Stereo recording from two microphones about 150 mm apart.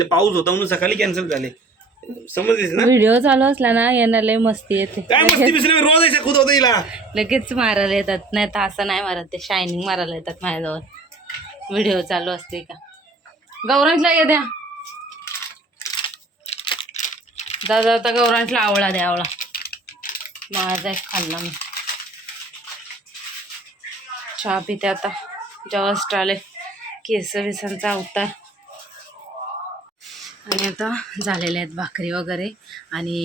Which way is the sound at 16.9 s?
50° left (ahead or behind).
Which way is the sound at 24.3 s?
5° right (ahead or behind).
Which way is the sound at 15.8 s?
25° left (ahead or behind).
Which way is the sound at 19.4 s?
90° left.